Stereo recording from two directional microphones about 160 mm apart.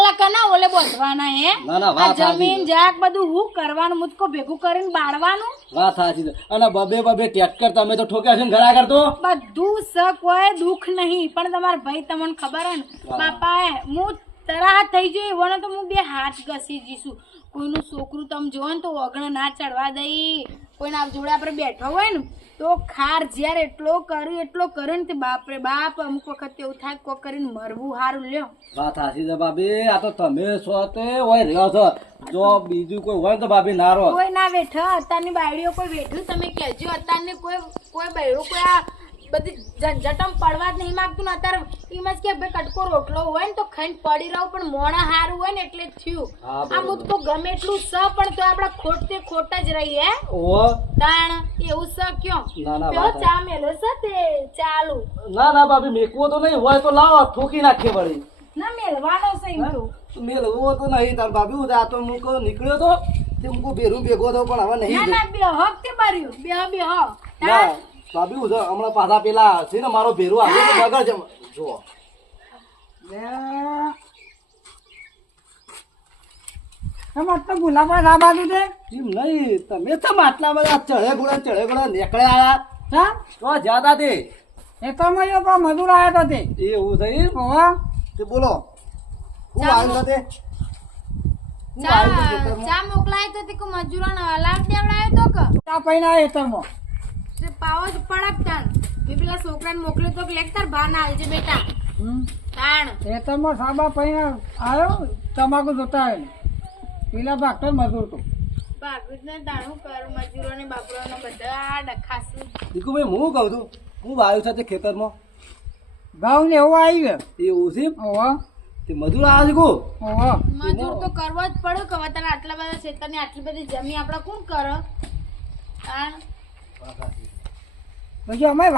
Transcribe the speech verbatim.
કના ઓલે બોધવાના હે ના ના વાત જમીન જાક બધું હું કરવાનું મુજકો ભેગું કરીને બાળવાનું વાત સાચી છે અને બબે બબે ટેક્ટર તમે તો ઠોક્યા છે ઘર આગળ તો બધું સ કોઈ દુખ નહીં પણ તમાર ભાઈ તમને ખબર હે ને બાપા હું તરાહ થઈ ગઈ વનો તો હું બે હાથ ઘસી જીશું કોઈનું છોકરું તમે જોવો ને તો ઓગણ ના ચડવા દઈ કોઈના જોડે આપણે બેઠો હોય ને તો ખાર જ્યારે એટલો કર્યું એટલો કર્યો ને તે બાપરે બાપ અમુક વખત એવું થાય કોક કરીને મરવું સારું લ્યો વાત સાચી છે ભાભી આ તો તમે છો તે હોય રહ્યો છો જો બીજું કોઈ હોય તો ભાભી નારો કોઈ ના બેઠા અત્યારની બાયડીઓ કોઈ બેઠું તમે કહેજો અત્યારની કોઈ કોઈ બૈરું કોઈ આ બધી ઝંઝટમ પડવા જ નહીં માંગતું ને અત્યારે એમ જ કે ભાઈ કટકો રોટલો હોય ને તો ખાઈને પડી રહું પણ મોણા સારું હોય ને એટલે થયું આ મુદ તો ગમે એટલું સ પણ તો આપડે ખોટતે ખોટ જ રહી હે ઓ તાણ એવું સ ક્યો પેલો ચા મેલો છે તે ચાલુ ના ના ભાભી મેકવો તો નહીં હોય તો લાવો ઠોકી નાખીએ વળી ના મેલવાનો છે એમ તો મેલવો તો નહીં તાર ભાભી આ તો હું કો નીકળ્યો તો તે હું બેરું ભેગો તો પણ હવે નહીં ના ના બે હક તે બાર્યું બે બે હ ના ભાભી હું હમણાં પાછા પેલા છે ને મારો ભેરું આવ્યો તો બગર છે જો તમારે તો ગુલાબા રા બાજુ છે એમ નહીં તમે તો માટલા બધા ચઢે ગુડા ચઢે ગુડા નીકળે આયા હા તો જ્યાદા તે એ તો મેં તો મજૂર આવ્યા તો તે એવું થઈ હા તે બોલો હું આવ્યો તે ચા મોકલાય તો તે કો મજૂરોનો લાભ દેવડાયો તો કે ચા પૈના એતરમાં તે પાવજ પડકતાન મે પેલા છોકરાને મોકલ્યો તો લેક્ચર ભાના આવજે બેટા હમ તાણ એતરમાં સાબા પૈના આવ્યો તમાકુ જોતા આવ્યો પેલા ભાગતો મજૂર તો ભાગને દાણું કર મજૂરોને બાપરોને બધા ડખાસું દીકુ ભાઈ હું કહું છું હું વાયો છે તે ખેતરમાં ગાઉ ને એવું આવી ગયો એવું છે ઓવા તે મજૂર આવે છે કો ઓવા મજૂર તો કરવો જ પડે કે વતન આટલા બધા ખેતરની આટલી બધી જમીન આપણે કોણ કરે તાણ પછી અમે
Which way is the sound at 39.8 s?
5° left (ahead or behind).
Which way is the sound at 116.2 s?
35° left (ahead or behind).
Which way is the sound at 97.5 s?
15° right (ahead or behind).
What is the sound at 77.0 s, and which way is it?
A woman's voice, 5° left (ahead or behind).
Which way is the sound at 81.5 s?
5° right (ahead or behind).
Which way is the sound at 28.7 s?
45° left (ahead or behind).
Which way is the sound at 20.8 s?
10° right (ahead or behind).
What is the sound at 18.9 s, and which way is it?
A woman's voice, centre (ahead or behind).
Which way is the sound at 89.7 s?
20° left (ahead or behind).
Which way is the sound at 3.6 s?
5° right (ahead or behind).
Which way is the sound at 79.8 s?
25° left (ahead or behind).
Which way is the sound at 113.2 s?
60° left (ahead or behind).